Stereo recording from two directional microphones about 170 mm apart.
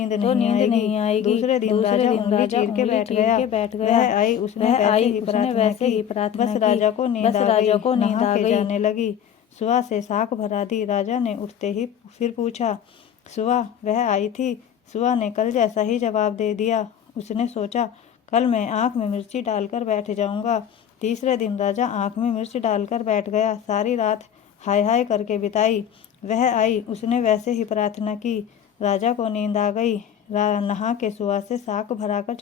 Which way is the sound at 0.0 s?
40° left (ahead or behind).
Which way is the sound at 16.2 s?
45° left (ahead or behind).